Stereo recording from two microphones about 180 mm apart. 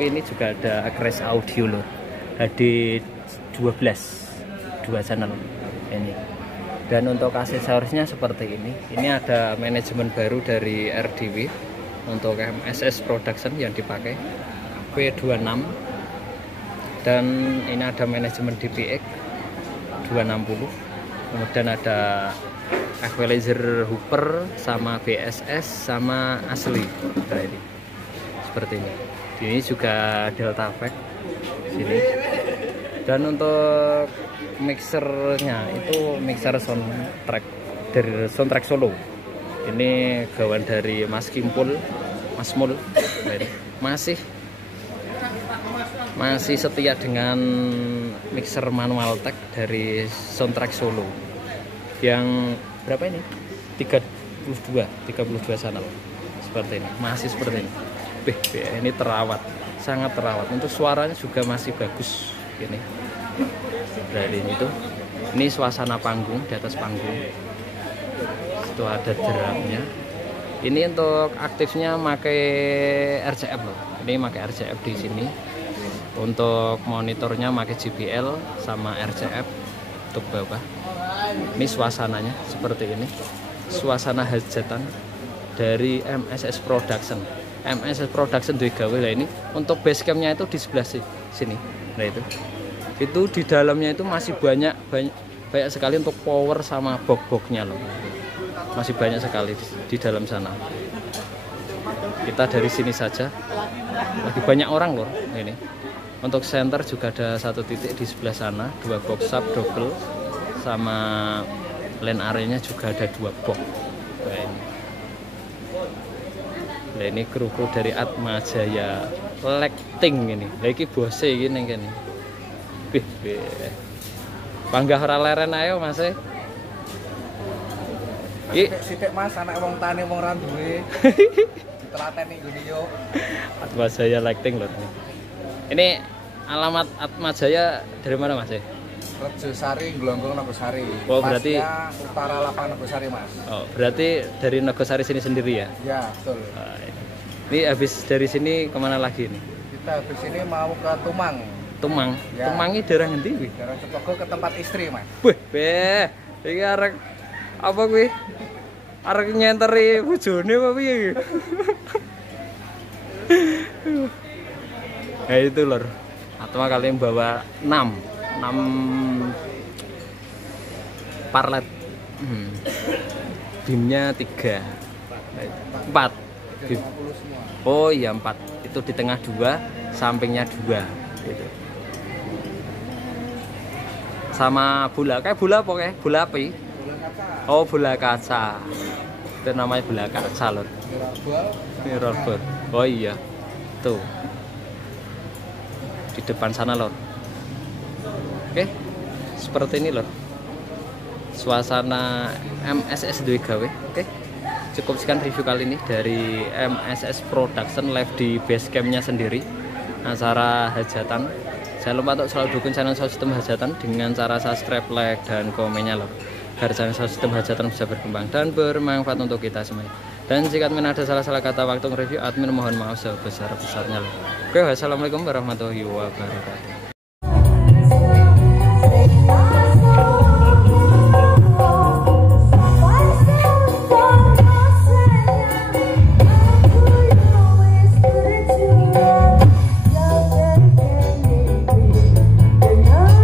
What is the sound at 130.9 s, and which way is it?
Speech, centre (ahead or behind).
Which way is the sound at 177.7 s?
10° left (ahead or behind).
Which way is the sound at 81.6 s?
5° left (ahead or behind).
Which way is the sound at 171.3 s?
10° left (ahead or behind).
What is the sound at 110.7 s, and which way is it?
Speech, centre (ahead or behind).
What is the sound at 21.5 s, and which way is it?
Speech, 10° left (ahead or behind).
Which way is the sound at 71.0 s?
15° left (ahead or behind).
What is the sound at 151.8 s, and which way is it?
Speech, 10° left (ahead or behind).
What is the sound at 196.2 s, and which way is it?
Speech, centre (ahead or behind).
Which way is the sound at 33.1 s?
15° left (ahead or behind).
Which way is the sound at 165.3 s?
10° left (ahead or behind).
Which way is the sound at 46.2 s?
15° left (ahead or behind).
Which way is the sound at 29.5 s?
15° left (ahead or behind).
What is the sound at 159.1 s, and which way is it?
Speech, 15° left (ahead or behind).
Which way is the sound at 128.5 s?
5° right (ahead or behind).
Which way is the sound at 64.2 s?
10° left (ahead or behind).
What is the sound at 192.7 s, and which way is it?
Speech, centre (ahead or behind).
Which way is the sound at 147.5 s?
10° left (ahead or behind).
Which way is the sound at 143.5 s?
Centre (ahead or behind).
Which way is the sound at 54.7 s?
10° left (ahead or behind).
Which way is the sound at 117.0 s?
Centre (ahead or behind).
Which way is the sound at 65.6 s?
5° left (ahead or behind).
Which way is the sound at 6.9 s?
15° left (ahead or behind).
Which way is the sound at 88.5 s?
Centre (ahead or behind).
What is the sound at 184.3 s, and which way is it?
Speech, 10° left (ahead or behind).